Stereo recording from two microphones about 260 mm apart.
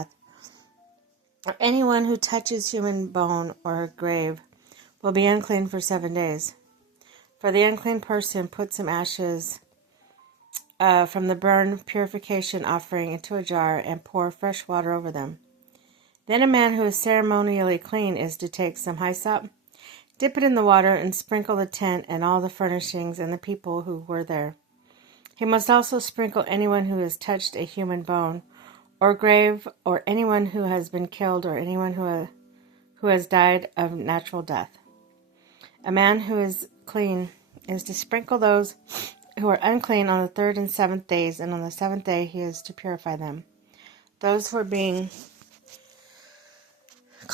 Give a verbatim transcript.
Or anyone who touches human bone or grave will be unclean for seven days. For the unclean person put some ashes uh, from the burn purification offering into a jar and pour fresh water over them. Then a man who is ceremonially clean is to take some hyssop, dip it in the water, and sprinkle the tent and all the furnishings and the people who were there. He must also sprinkle anyone who has touched a human bone or grave, or anyone who has been killed, or anyone who, uh, who has died of natural death. A man who is clean is to sprinkle those who are unclean on the third and seventh days, and on the seventh day he is to purify them. Those who are being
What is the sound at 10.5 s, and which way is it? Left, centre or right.
Speech, centre.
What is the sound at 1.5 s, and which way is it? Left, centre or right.
A woman's voice, centre.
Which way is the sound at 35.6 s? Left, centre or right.
Centre.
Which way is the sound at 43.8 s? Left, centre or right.
Centre.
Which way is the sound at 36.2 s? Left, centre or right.
Centre.